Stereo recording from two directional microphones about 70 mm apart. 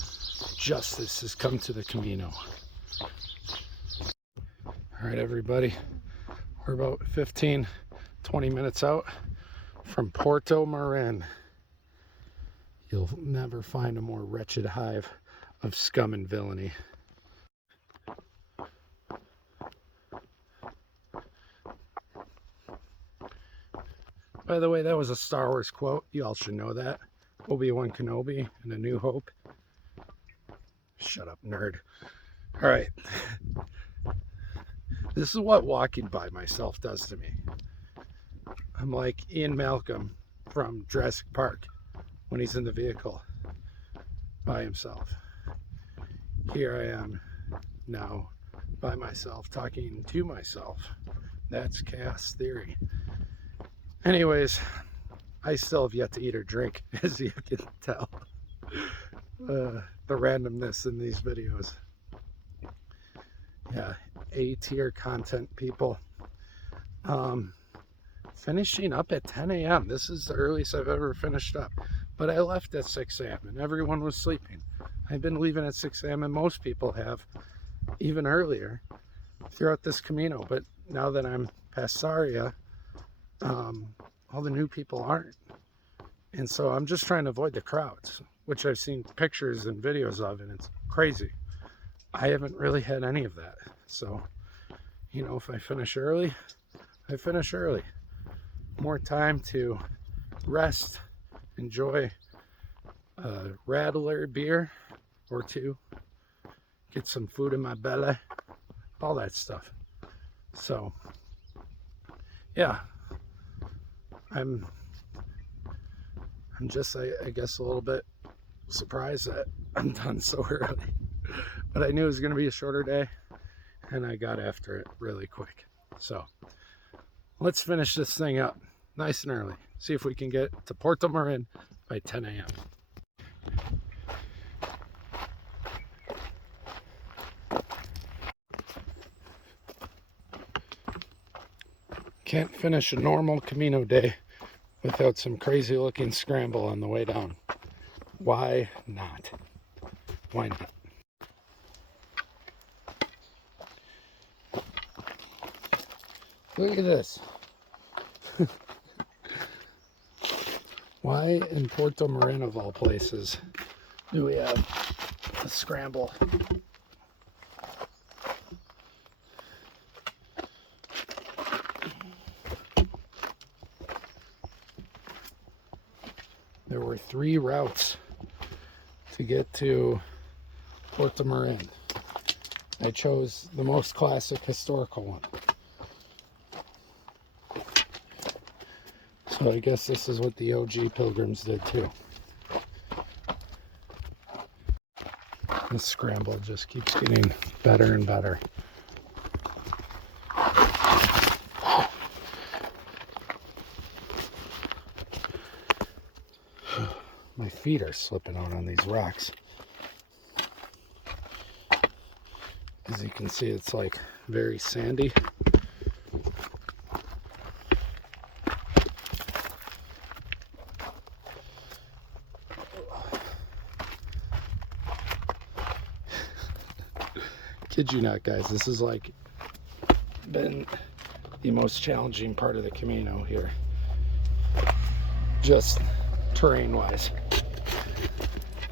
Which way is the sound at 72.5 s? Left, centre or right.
Centre.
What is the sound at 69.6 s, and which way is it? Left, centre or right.
Speech, right.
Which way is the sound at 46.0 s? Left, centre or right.
Right.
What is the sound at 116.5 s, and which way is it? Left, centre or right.
Speech, right.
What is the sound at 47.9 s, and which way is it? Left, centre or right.
Speech, right.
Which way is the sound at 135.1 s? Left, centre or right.
Left.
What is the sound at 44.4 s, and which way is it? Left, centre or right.
Speech, right.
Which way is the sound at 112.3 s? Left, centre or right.
Right.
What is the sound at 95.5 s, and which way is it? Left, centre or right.
Speech, right.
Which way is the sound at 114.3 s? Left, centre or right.
Right.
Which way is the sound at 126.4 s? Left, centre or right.
Right.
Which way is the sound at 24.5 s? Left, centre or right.
Centre.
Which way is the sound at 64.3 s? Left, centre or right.
Right.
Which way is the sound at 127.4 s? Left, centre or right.
Right.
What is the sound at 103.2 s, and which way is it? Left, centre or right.
Speech, right.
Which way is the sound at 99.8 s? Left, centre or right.
Centre.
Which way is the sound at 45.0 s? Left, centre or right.
Right.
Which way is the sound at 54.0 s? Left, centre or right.
Right.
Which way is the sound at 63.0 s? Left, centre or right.
Right.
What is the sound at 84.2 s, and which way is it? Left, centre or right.
Speech, right.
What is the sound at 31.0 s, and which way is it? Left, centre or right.
Speech, right.